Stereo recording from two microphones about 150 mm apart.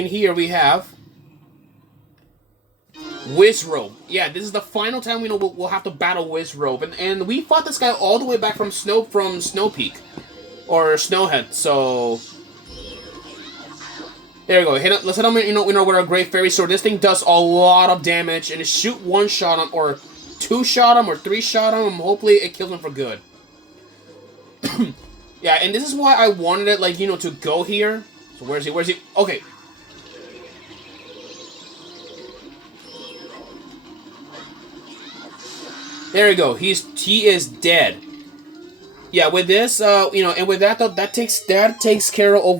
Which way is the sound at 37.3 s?
90° right.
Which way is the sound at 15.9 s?
85° right.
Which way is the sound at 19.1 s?
70° right (ahead or behind).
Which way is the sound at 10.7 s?
85° right.